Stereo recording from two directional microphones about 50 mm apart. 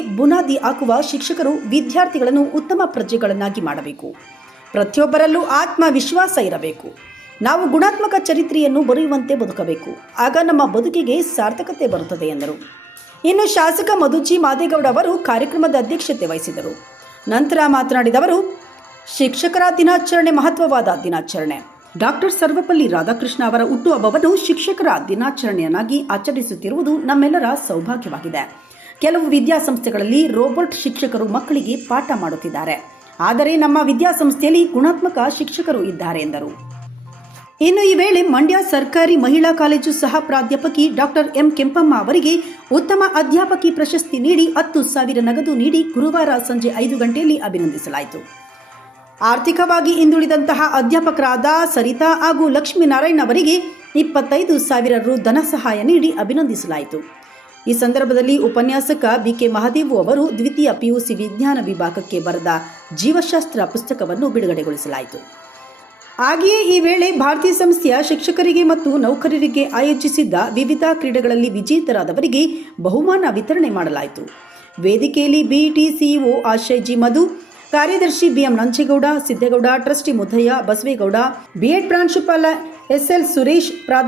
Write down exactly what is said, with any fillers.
ಬುನಾದಿ ಹಾಕುವ ಶಿಕ್ಷಕರು ವಿದ್ಯಾರ್ಥಿಗಳನ್ನು ಉತ್ತಮ ಪ್ರಜೆಗಳನ್ನಾಗಿ ಮಾಡಬೇಕು. ಪ್ರತಿಯೊಬ್ಬರಲ್ಲೂ ಆತ್ಮವಿಶ್ವಾಸ ಇರಬೇಕು. ನಾವು ಗುಣಾತ್ಮಕ ಚರಿತ್ರೆಯನ್ನು ಬರೆಯುವಂತೆ ಬದುಕಬೇಕು. ಆಗ ನಮ್ಮ ಬದುಕಿಗೆ ಸಾರ್ಥಕತೆ ಬರುತ್ತದೆ ಎಂದರು. ಇನ್ನು ಶಾಸಕ ಮಧುಜಿ ಮಾದೇಗೌಡ ಅವರು ಕಾರ್ಯಕ್ರಮದ ಅಧ್ಯಕ್ಷತೆ ವಹಿಸಿದರು. ನಂತರ ಮಾತನಾಡಿದ ಅವರು, ಶಿಕ್ಷಕರ ದಿನಾಚರಣೆ ಮಹತ್ವವಾದ ದಿನಾಚರಣೆ. ಡಾಕ್ಟರ್ ಸರ್ವಪಲ್ಲಿ ರಾಧಾಕೃಷ್ಣ ಅವರ ಹುಟ್ಟುಹಬ್ಬವನ್ನು ಶಿಕ್ಷಕರ ದಿನಾಚರಣೆಯನ್ನಾಗಿ ಆಚರಿಸುತ್ತಿರುವುದು ನಮ್ಮೆಲ್ಲರ ಸೌಭಾಗ್ಯವಾಗಿದೆ. ಕೆಲವು ವಿದ್ಯಾಸಂಸ್ಥೆಗಳಲ್ಲಿ ರೋಬೋಟ್ ಶಿಕ್ಷಕರು ಮಕ್ಕಳಿಗೆ ಪಾಠ ಮಾಡುತ್ತಿದ್ದಾರೆ. ಆದರೆ ನಮ್ಮ ವಿದ್ಯಾಸಂಸ್ಥೆಯಲ್ಲಿ ಗುಣಾತ್ಮಕ ಶಿಕ್ಷಕರು ಇದ್ದಾರೆ ಎಂದರು. ಇನ್ನು ಈ ವೇಳೆ ಮಂಡ್ಯ ಸರ್ಕಾರಿ ಮಹಿಳಾ ಕಾಲೇಜು ಸಹ ಪ್ರಾಧ್ಯಾಪಕಿ ಡಾಕ್ಟರ್ ಎಂ ಕೆಂಪಮ್ಮ ಅವರಿಗೆ ಉತ್ತಮ ಅಧ್ಯಾಪಕಿ ಪ್ರಶಸ್ತಿ ನೀಡಿ ಹತ್ತು ಸಾವಿರ ನಗದು ನೀಡಿ ಗುರುವಾರ ಸಂಜೆ ಐದು ಗಂಟೆಯಲ್ಲಿ ಅಭಿನಂದಿಸಲಾಯಿತು. ಆರ್ಥಿಕವಾಗಿ ಹಿಂದುಳಿದಂತಹ ಅಧ್ಯಾಪಕರಾದ ಸರಿತಾ ಹಾಗೂ ಲಕ್ಷ್ಮೀನಾರಾಯಣ್ ಅವರಿಗೆ ಇಪ್ಪತ್ತೈದು ಸಾವಿರ ರು ಧನ ಸಹಾಯ ನೀಡಿ ಅಭಿನಂದಿಸಲಾಯಿತು. ಈ ಸಂದರ್ಭದಲ್ಲಿ ಉಪನ್ಯಾಸಕ ಬಿಕೆ ಮಹದೇವು ಅವರು ದ್ವಿತೀಯ ಪಿಯುಸಿ ವಿಜ್ಞಾನ ವಿಭಾಗಕ್ಕೆ ಬರೆದ ಜೀವಶಾಸ್ತ್ರ ಪುಸ್ತಕವನ್ನು ಬಿಡುಗಡೆಗೊಳಿಸಲಾಯಿತು. ಹಾಗೆಯೇ ಈ ವೇಳೆ ಭಾರತೀಯ ಸಂಸ್ಥೆಯ ಶಿಕ್ಷಕರಿಗೆ ಮತ್ತು ನೌಕರರಿಗೆ ಆಯೋಜಿಸಿದ್ದ ವಿವಿಧ ಕ್ರೀಡೆಗಳಲ್ಲಿ ವಿಜೇತರಾದವರಿಗೆ ಬಹುಮಾನ ವಿತರಣೆ ಮಾಡಲಾಯಿತು. ವೇದಿಕೆಯಲ್ಲಿ ಬಿಇಟಿ ಸಿಇಒ ಆಶಯ್ ಜಿ ಮಧು, ಕಾರ್ಯದರ್ಶಿ BM Nanjegowda, Siddegowda, trustee Muddayya, Basavegowda, B Ed ಪ್ರಾಂಶುಪಾಲ ಎಸ್ಎಲ್ ಸುರೇಶ್,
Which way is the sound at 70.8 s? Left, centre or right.
Centre.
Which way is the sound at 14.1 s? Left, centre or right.
Centre.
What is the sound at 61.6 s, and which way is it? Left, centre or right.
A woman's voice, left.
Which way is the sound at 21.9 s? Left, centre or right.
Left.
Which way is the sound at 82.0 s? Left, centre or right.
Centre.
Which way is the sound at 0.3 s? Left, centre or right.
Centre.